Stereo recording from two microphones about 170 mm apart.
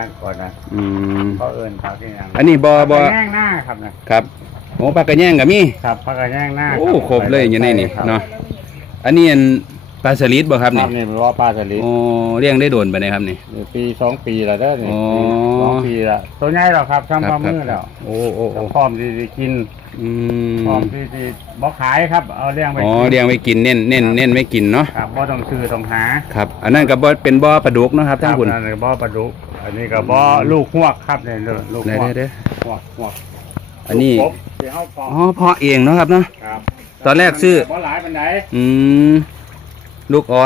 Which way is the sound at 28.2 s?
60° right (ahead or behind).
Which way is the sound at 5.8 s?
50° right (ahead or behind).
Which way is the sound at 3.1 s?
35° right (ahead or behind).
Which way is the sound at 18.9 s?
50° right (ahead or behind).